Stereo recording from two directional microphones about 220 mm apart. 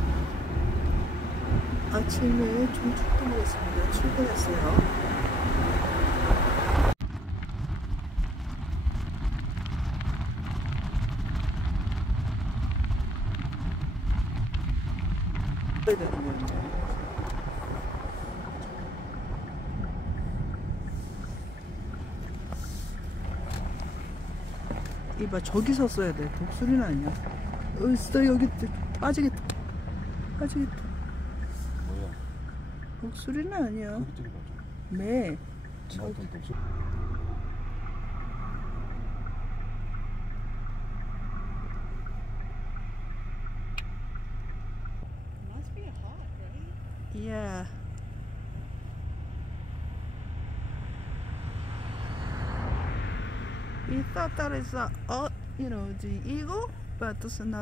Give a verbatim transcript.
아침에 좀 출동을 했습니다. 출근했어요. 이봐, 저기서 써야 돼. 독수리는 아니야. 어딨어? 여기 빠지겠다. 빠지겠다. 뭐야? 독수리는 아니야. 매. 저기. Yeah. We thought that is a, uh, you know, the eagle, but it's not.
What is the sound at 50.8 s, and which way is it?
Vehicle, 30° right (ahead or behind).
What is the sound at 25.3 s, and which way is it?
Speech, 5° left (ahead or behind).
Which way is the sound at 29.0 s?
5° right (ahead or behind).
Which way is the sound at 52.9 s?
55° left (ahead or behind).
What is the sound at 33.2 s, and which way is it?
Speech, 10° right (ahead or behind).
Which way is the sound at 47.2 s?
5° right (ahead or behind).